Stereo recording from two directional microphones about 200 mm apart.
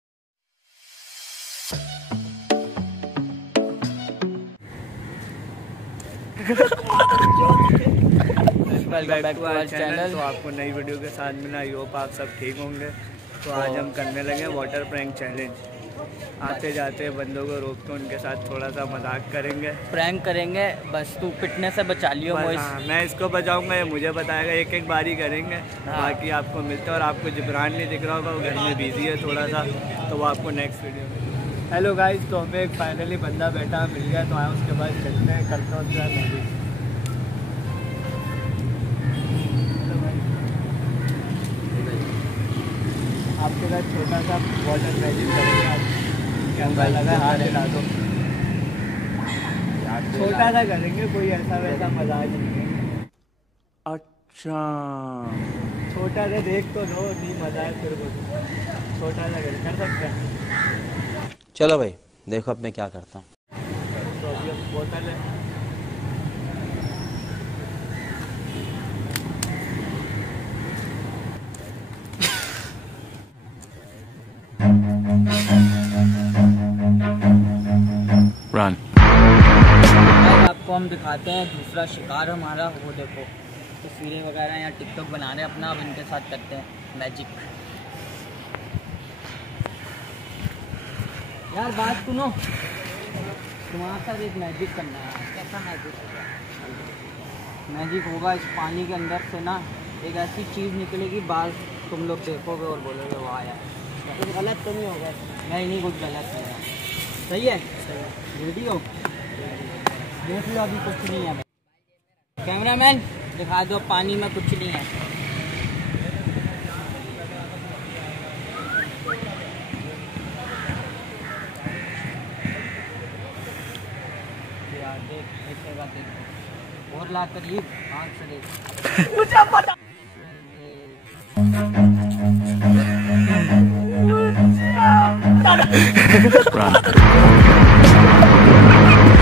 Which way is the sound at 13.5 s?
Centre (ahead or behind).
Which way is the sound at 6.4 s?
5° left (ahead or behind).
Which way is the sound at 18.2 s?
5° left (ahead or behind).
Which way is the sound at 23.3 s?
10° left (ahead or behind).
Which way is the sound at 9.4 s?
5° left (ahead or behind).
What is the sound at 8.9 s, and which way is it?
Speech, 5° right (ahead or behind).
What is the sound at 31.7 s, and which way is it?
Speech, 5° left (ahead or behind).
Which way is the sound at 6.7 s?
25° left (ahead or behind).